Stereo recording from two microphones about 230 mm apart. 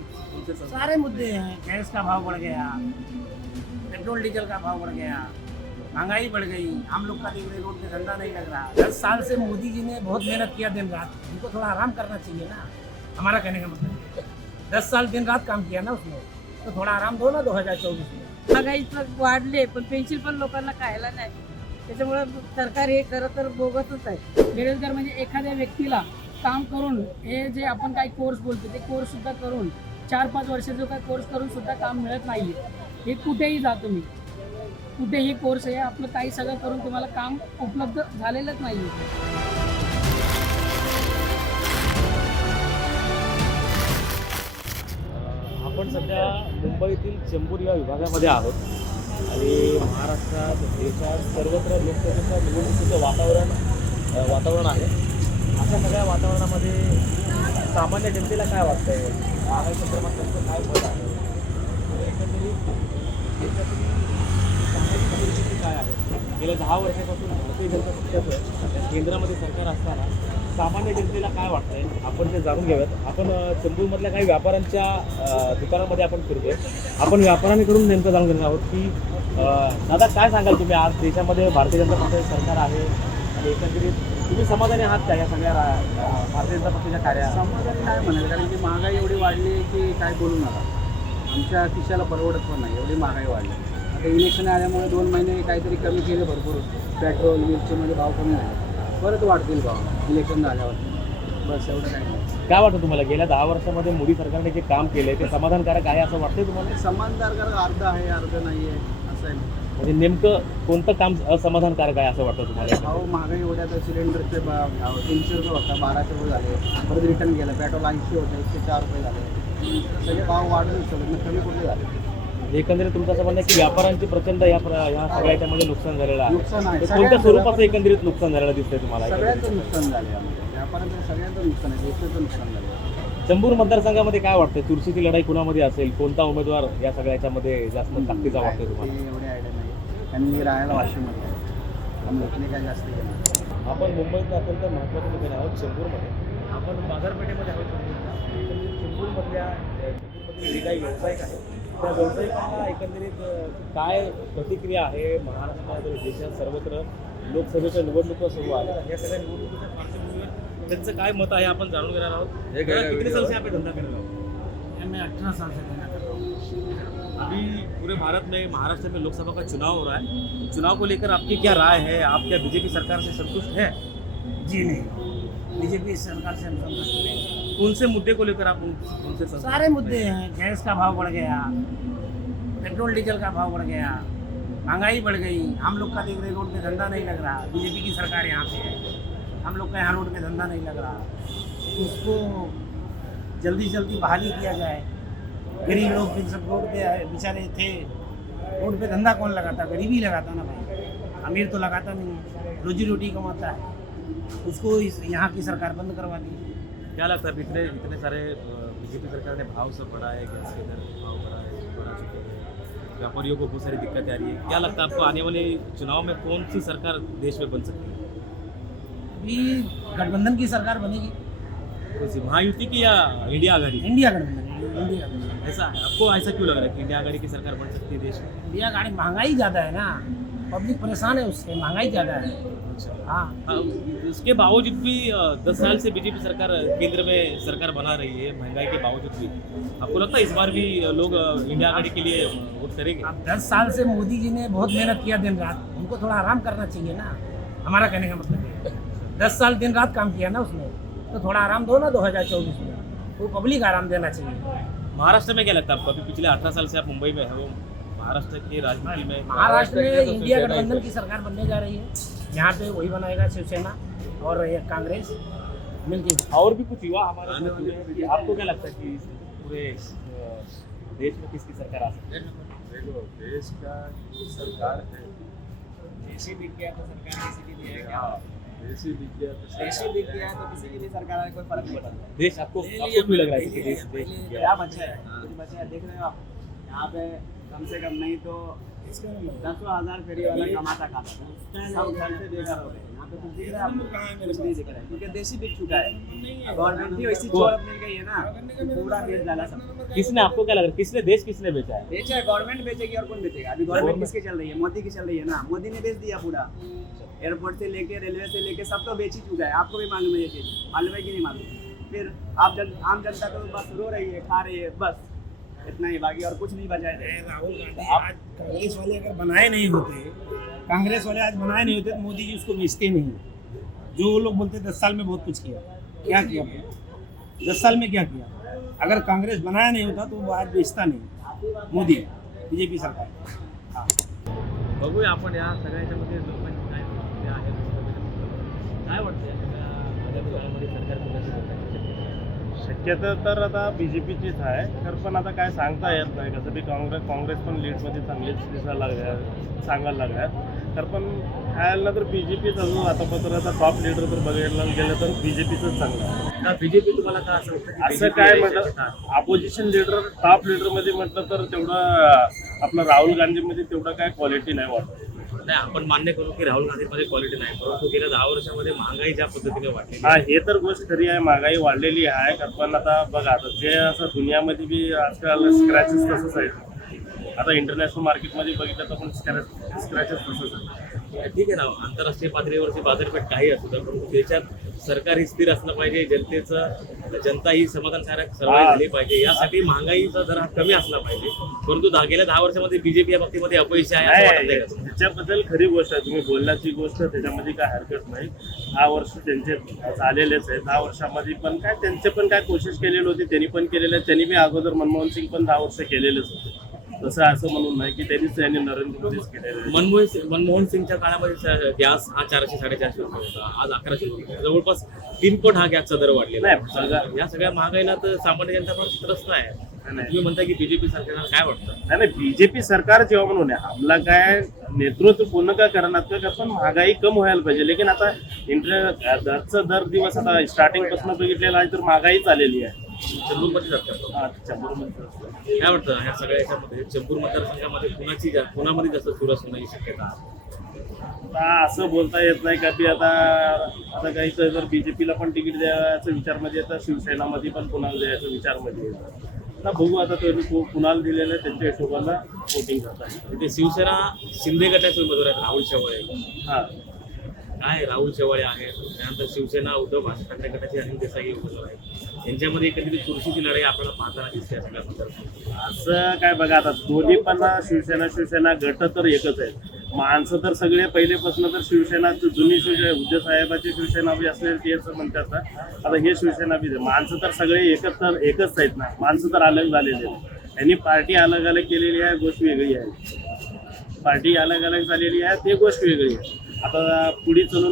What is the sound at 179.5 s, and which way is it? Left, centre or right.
Speech, centre.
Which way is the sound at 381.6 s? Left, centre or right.
Right.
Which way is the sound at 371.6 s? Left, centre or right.
Centre.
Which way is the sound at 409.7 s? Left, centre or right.
Right.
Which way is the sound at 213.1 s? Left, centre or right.
Right.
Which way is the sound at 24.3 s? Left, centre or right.
Centre.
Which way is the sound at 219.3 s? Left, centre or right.
Centre.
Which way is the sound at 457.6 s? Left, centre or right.
Right.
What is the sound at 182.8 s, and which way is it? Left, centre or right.
Speech, centre.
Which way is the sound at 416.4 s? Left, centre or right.
Centre.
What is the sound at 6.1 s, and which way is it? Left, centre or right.
Speech, centre.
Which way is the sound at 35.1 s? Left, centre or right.
Centre.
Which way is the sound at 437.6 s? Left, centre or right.
Right.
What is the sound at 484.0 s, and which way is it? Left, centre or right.
Speech, centre.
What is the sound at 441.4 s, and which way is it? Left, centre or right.
A man's voice, centre.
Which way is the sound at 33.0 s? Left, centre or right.
Centre.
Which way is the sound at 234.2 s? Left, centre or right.
Right.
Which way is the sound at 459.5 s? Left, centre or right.
Right.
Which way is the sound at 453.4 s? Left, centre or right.
Right.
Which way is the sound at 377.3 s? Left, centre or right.
Centre.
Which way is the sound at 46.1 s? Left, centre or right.
Left.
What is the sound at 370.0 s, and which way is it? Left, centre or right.
Speech, centre.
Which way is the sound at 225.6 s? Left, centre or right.
Right.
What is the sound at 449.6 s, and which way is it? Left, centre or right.
A man's voice, centre.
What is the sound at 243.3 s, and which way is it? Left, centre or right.
A woman's voice, centre.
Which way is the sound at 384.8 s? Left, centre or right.
Right.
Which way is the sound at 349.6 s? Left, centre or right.
Centre.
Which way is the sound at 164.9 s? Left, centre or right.
Centre.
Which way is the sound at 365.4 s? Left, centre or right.
Right.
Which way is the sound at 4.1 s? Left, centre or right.
Centre.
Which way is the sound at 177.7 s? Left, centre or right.
Right.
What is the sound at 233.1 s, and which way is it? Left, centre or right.
A man's voice, centre.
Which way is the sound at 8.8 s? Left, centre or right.
Centre.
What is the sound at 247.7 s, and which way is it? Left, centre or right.
A man's voice, centre.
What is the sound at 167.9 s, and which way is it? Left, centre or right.
Speech, right.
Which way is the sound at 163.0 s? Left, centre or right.
Right.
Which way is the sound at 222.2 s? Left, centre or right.
Right.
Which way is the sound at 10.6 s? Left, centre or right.
Centre.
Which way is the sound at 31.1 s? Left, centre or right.
Right.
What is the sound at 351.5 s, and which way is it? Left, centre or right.
Speech, centre.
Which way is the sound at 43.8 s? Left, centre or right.
Centre.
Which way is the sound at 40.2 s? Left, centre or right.
Centre.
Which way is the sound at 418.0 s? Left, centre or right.
Right.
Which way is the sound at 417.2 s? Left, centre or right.
Right.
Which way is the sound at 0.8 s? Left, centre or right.
Centre.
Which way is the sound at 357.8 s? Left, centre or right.
Centre.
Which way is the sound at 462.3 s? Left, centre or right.
Right.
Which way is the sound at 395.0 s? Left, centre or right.
Centre.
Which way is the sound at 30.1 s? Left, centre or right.
Centre.